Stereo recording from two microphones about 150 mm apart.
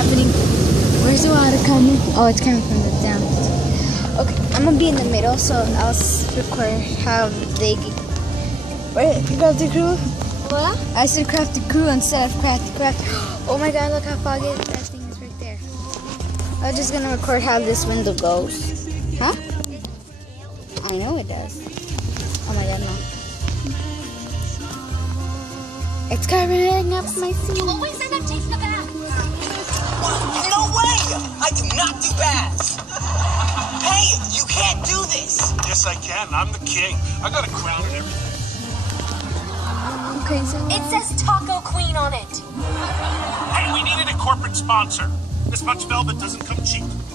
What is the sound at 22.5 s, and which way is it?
Music, 35° left (ahead or behind).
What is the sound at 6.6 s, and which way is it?
A woman's voice, 10° left (ahead or behind).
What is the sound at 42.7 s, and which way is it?
Speech, 5° right (ahead or behind).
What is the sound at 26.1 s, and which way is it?
Music, 5° left (ahead or behind).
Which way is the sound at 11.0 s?
20° left (ahead or behind).